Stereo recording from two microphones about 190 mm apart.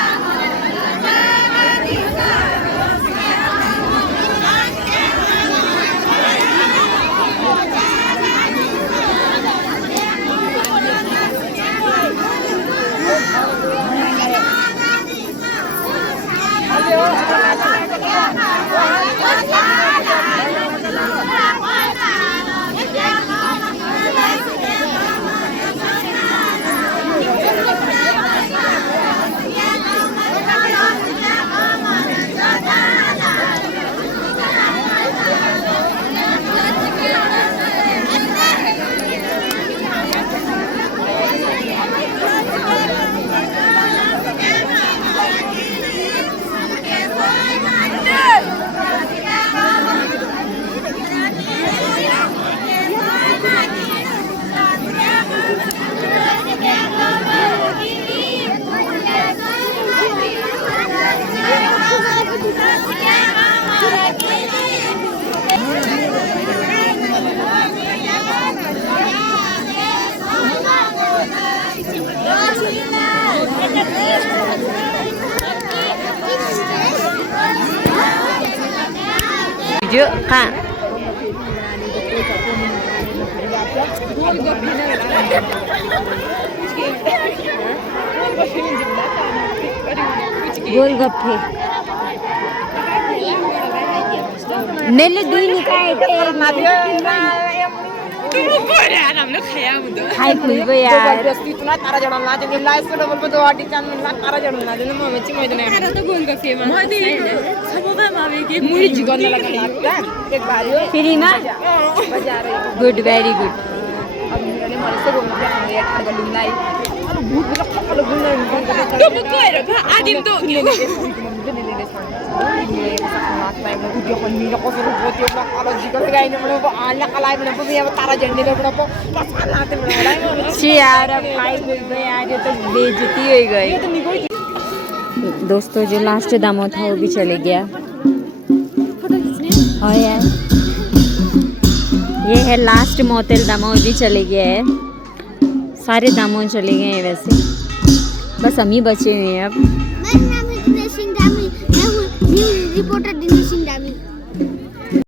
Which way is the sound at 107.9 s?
80° left.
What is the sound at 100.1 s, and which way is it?
Speech, 25° left (ahead or behind).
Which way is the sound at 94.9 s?
20° left (ahead or behind).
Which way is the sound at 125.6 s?
30° left (ahead or behind).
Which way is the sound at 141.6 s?
10° left (ahead or behind).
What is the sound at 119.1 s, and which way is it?
Speech, 50° left (ahead or behind).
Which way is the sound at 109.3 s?
35° left (ahead or behind).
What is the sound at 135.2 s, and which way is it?
Speech, 10° left (ahead or behind).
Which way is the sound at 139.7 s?
35° left (ahead or behind).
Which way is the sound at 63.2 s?
30° left (ahead or behind).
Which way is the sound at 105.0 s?
55° left (ahead or behind).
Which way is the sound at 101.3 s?
25° left (ahead or behind).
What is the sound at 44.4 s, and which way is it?
Chatter, 40° left (ahead or behind).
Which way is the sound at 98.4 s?
50° left (ahead or behind).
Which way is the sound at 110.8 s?
25° left (ahead or behind).